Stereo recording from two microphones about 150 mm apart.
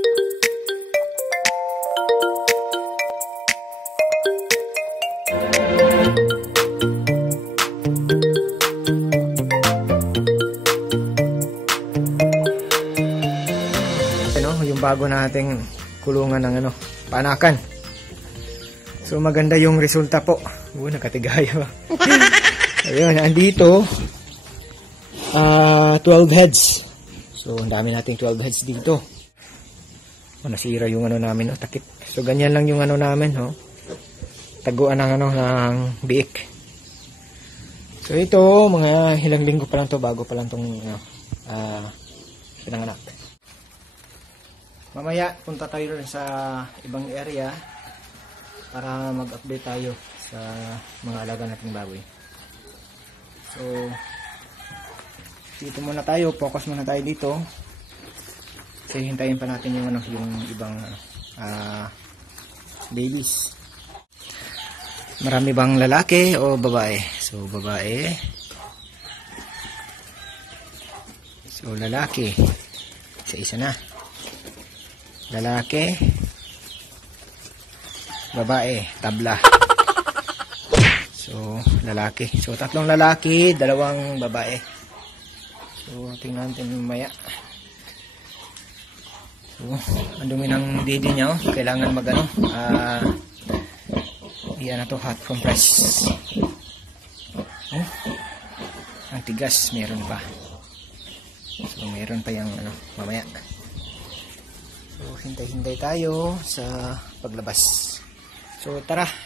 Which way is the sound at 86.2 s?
5° left (ahead or behind).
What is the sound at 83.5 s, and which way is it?
Speech, 15° left (ahead or behind).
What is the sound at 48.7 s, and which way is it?
Speech, 5° right (ahead or behind).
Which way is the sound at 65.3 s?
10° left (ahead or behind).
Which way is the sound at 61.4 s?
25° right (ahead or behind).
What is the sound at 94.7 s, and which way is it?
Speech, 5° left (ahead or behind).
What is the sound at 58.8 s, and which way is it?
Speech, 10° right (ahead or behind).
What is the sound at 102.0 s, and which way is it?
Speech, 5° left (ahead or behind).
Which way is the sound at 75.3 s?
15° left (ahead or behind).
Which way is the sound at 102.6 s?
20° left (ahead or behind).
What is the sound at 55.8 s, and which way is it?
Speech, 10° right (ahead or behind).